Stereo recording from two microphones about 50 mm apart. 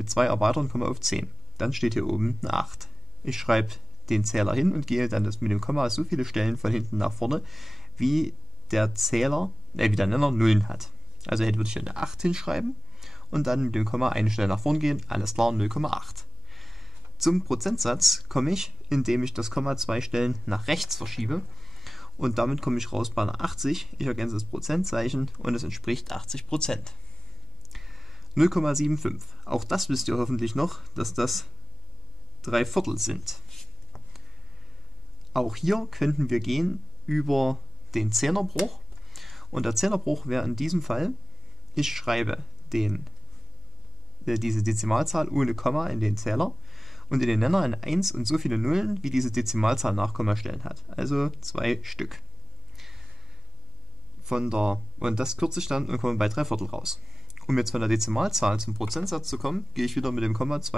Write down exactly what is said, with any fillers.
Mit zwei erweitern kommen wir auf zehn. Dann steht hier oben eine acht. Ich schreibe den Zähler hin und gehe dann das mit dem Komma so viele Stellen von hinten nach vorne, wie der Zähler, äh, wie der Nenner Nullen hat. Also hätte würde ich eine acht hinschreiben und dann mit dem Komma eine Stelle nach vorne gehen, alles klar, null Komma acht. Zum Prozentsatz komme ich, indem ich das Komma zwei Stellen nach rechts verschiebe und damit komme ich raus bei einer achtzig. Ich ergänze das Prozentzeichen und es entspricht achtzig Prozent. null Komma fünfundsiebzig. Auch das wisst ihr hoffentlich noch, dass das drei Viertel sind. Auch hier könnten wir gehen über den Zehnerbruch. Und der Zehnerbruch wäre in diesem Fall, ich schreibe den, äh, diese Dezimalzahl ohne Komma in den Zähler und in den Nenner eine eins und so viele Nullen, wie diese Dezimalzahl nach Kommastellen hat. Also zwei Stück. Von der, und das kürze ich dann und komme bei drei Viertel raus. Um jetzt von der Dezimalzahl zum Prozentsatz zu kommen, gehe ich wieder mit dem Komma zwei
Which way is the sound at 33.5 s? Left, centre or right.
Centre.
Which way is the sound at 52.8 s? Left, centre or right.
Centre.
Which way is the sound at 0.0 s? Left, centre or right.
Centre.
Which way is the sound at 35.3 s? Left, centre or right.
Centre.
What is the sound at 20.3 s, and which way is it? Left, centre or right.
Speech, centre.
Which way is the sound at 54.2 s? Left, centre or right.
Centre.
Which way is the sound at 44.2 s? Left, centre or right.
Centre.